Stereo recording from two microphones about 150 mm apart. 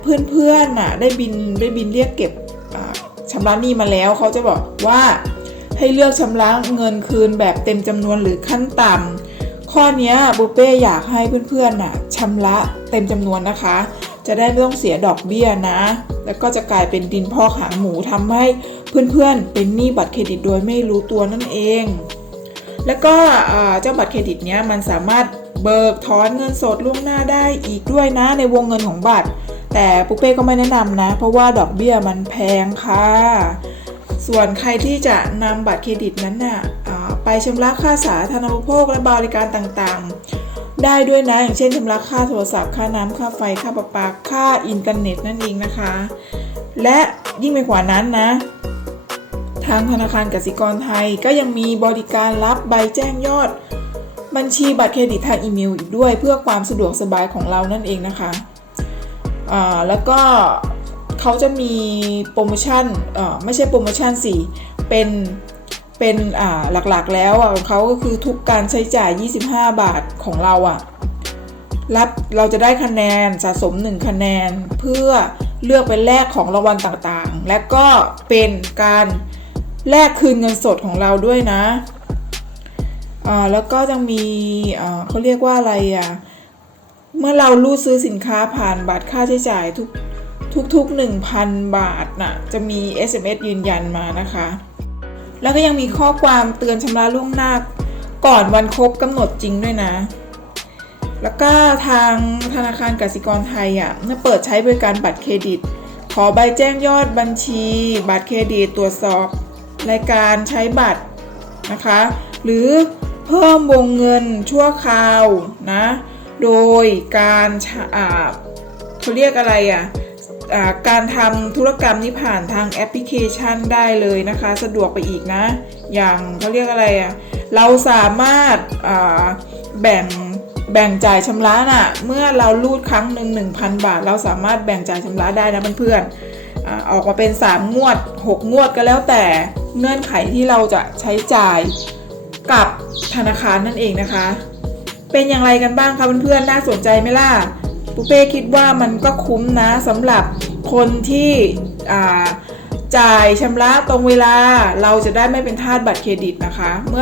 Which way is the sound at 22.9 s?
65° right (ahead or behind).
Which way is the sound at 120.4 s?
60° right (ahead or behind).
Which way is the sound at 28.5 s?
30° right (ahead or behind).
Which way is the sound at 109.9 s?
65° right (ahead or behind).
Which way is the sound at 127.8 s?
50° right (ahead or behind).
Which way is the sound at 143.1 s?
60° right (ahead or behind).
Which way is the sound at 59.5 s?
55° right (ahead or behind).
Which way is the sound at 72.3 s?
50° right (ahead or behind).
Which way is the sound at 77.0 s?
50° right (ahead or behind).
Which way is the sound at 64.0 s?
45° right (ahead or behind).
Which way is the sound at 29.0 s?
45° right (ahead or behind).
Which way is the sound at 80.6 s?
55° right (ahead or behind).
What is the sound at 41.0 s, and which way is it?
Speech, 40° right (ahead or behind).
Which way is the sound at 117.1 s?
60° right (ahead or behind).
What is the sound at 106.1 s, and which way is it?
A woman's voice, 45° right (ahead or behind).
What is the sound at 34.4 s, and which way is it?
A woman's voice, 60° right (ahead or behind).